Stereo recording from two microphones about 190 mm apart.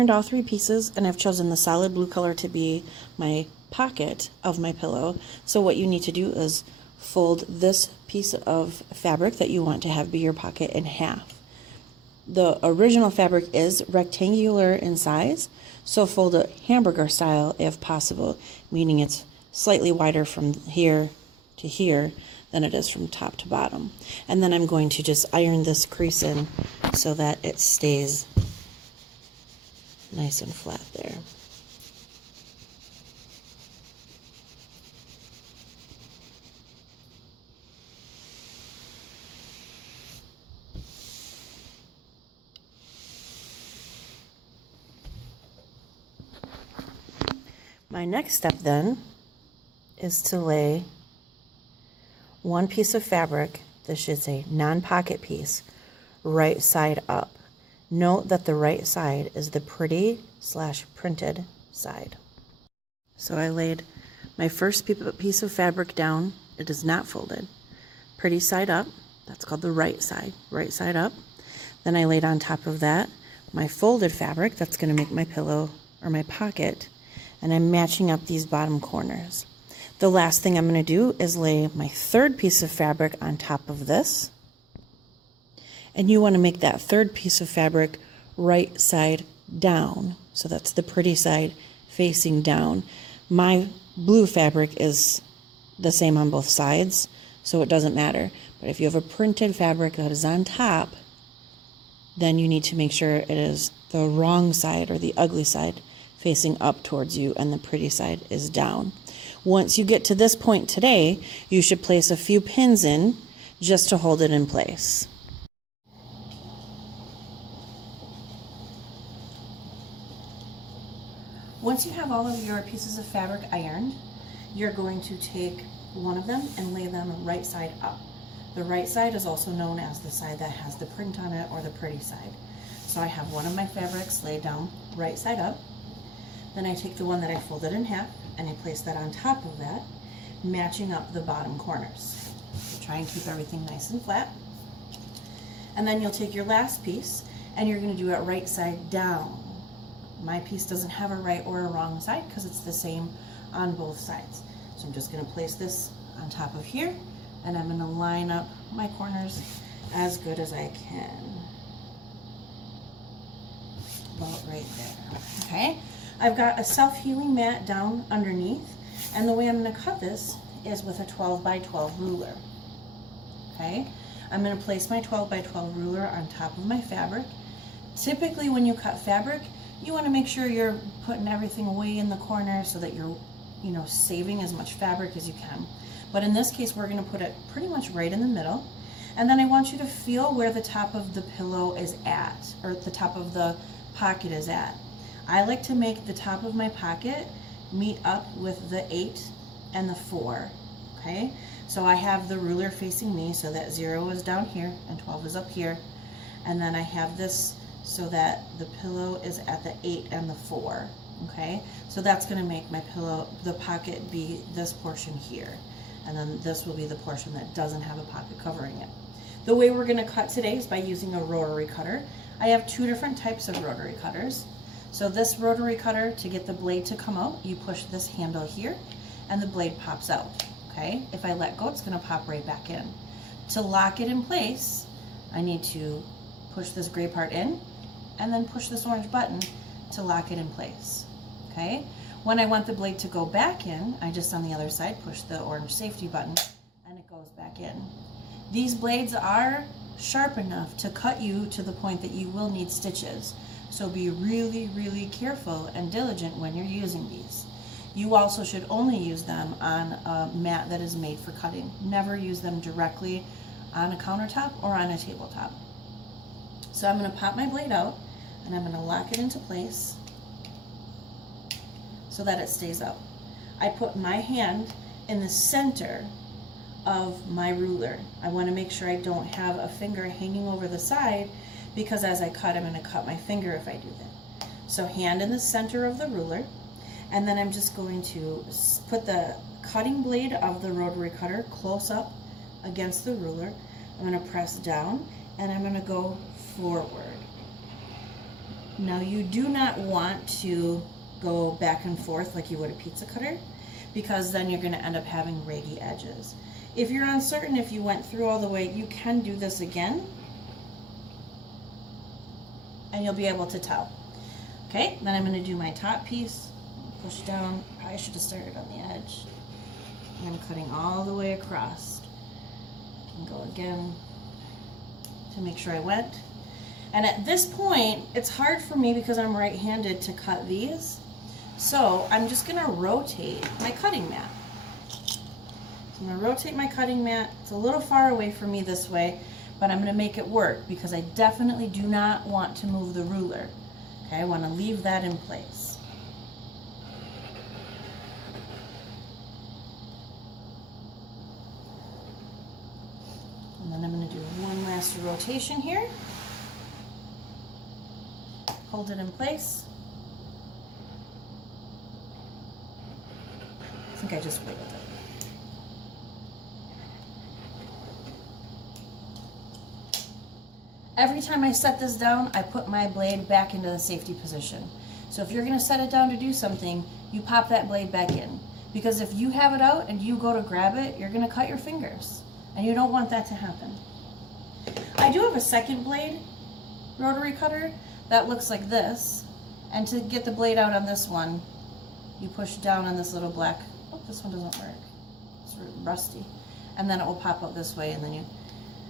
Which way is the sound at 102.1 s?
35° right (ahead or behind).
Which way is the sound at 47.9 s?
10° right (ahead or behind).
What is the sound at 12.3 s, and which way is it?
A woman's voice, 40° right (ahead or behind).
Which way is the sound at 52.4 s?
5° right (ahead or behind).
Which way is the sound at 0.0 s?
25° right (ahead or behind).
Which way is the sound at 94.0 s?
30° right (ahead or behind).